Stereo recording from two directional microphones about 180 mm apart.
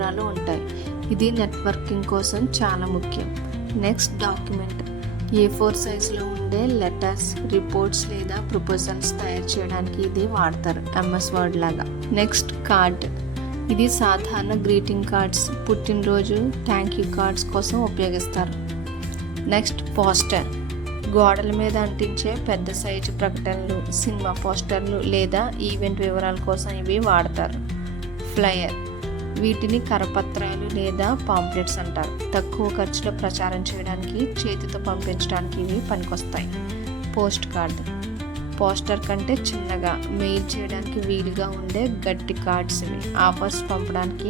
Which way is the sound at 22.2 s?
45° right (ahead or behind).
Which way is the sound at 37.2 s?
40° right (ahead or behind).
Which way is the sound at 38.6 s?
40° right (ahead or behind).